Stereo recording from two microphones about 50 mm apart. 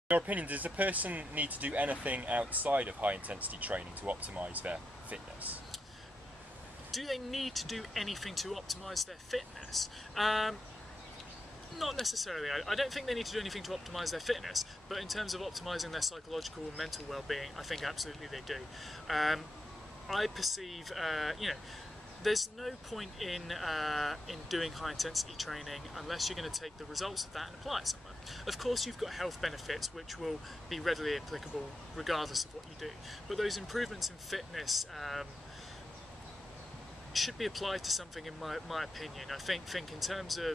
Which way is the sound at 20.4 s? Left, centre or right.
Centre.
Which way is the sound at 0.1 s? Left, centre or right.
Right.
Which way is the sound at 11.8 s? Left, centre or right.
Centre.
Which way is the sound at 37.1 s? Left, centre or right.
Centre.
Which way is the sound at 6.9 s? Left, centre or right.
Centre.